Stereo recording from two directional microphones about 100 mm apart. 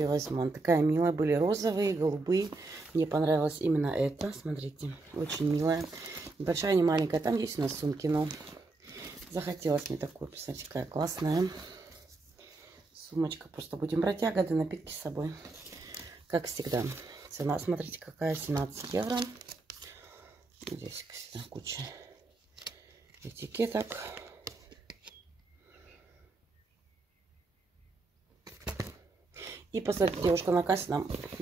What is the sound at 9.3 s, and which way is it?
Speech, 30° right (ahead or behind).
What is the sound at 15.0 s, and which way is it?
Speech, 30° right (ahead or behind).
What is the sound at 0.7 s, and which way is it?
Speech, 30° right (ahead or behind).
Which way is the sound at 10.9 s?
45° right (ahead or behind).